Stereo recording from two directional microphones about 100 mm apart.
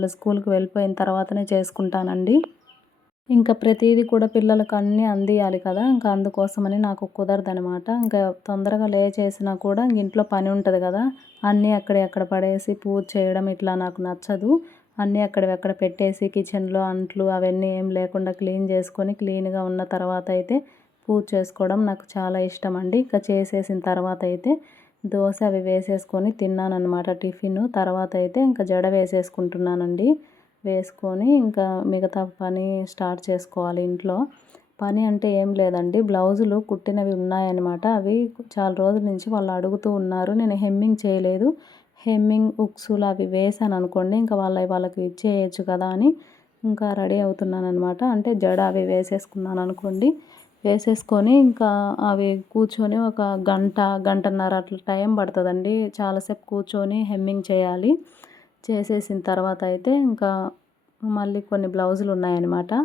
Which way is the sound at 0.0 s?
25° left (ahead or behind).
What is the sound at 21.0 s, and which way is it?
Speech, 25° left (ahead or behind).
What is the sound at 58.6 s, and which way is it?
A woman's voice, 35° left (ahead or behind).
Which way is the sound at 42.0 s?
40° left (ahead or behind).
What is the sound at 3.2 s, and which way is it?
A woman's voice, 50° left (ahead or behind).